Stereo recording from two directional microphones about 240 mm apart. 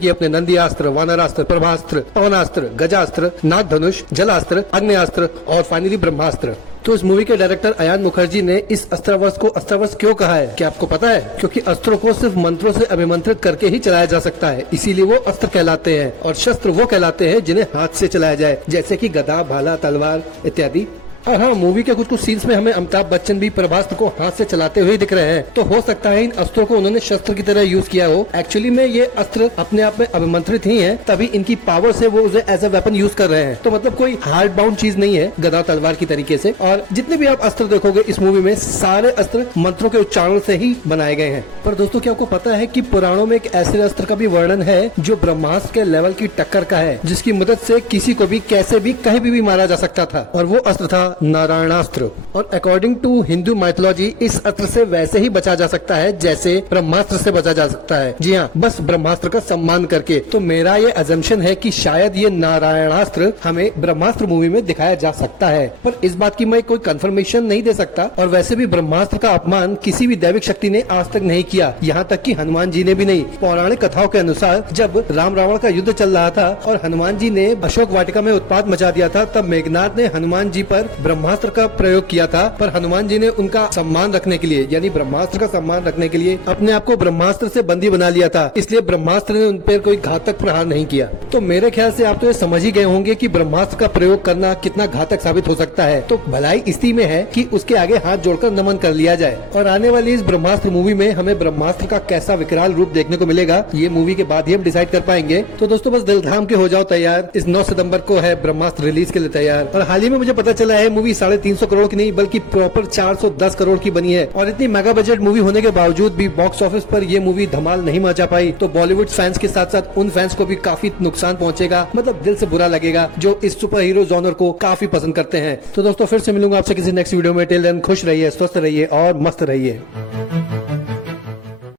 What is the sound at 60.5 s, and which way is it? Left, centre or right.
A man's voice, left.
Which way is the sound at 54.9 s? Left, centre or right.
Left.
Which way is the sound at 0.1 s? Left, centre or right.
Left.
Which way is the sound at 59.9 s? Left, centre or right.
Left.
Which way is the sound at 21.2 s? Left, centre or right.
Left.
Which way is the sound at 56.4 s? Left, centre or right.
Left.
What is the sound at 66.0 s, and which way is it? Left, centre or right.
A man's voice, left.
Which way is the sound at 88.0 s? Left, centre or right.
Left.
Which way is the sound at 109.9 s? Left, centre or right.
Left.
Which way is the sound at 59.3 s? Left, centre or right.
Left.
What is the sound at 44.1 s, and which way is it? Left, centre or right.
A man's voice, left.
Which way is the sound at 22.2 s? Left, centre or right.
Left.